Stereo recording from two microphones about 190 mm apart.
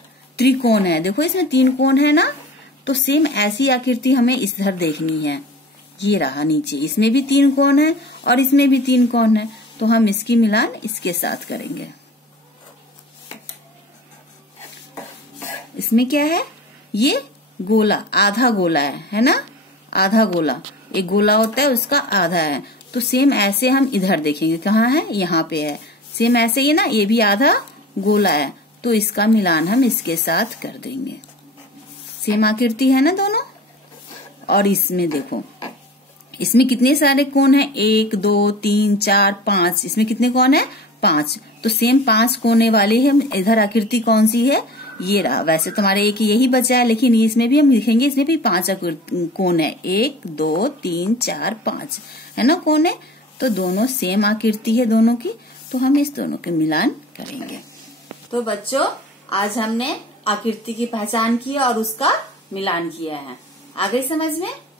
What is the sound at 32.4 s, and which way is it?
A woman's voice, 55° left (ahead or behind).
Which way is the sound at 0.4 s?
60° left (ahead or behind).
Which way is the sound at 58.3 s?
30° left (ahead or behind).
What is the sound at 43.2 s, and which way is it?
Speech, 55° left (ahead or behind).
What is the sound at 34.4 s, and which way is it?
A woman's voice, 55° left (ahead or behind).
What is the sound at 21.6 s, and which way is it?
A woman's voice, 55° left (ahead or behind).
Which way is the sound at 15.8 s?
50° left (ahead or behind).